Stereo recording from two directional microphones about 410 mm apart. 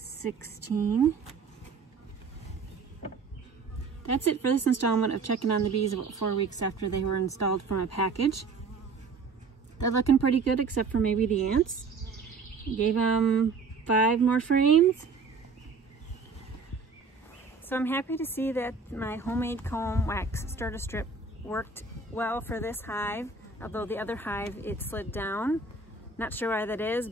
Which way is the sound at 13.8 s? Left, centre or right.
Left.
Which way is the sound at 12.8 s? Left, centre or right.
Left.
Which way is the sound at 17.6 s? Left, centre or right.
Centre.